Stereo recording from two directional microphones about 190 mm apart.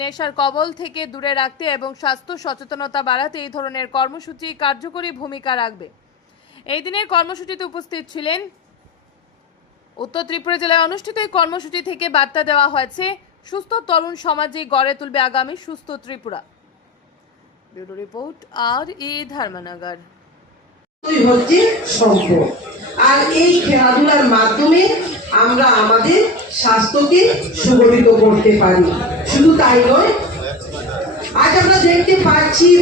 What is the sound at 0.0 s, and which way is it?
Speech, 25° left (ahead or behind).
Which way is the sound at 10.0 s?
25° left (ahead or behind).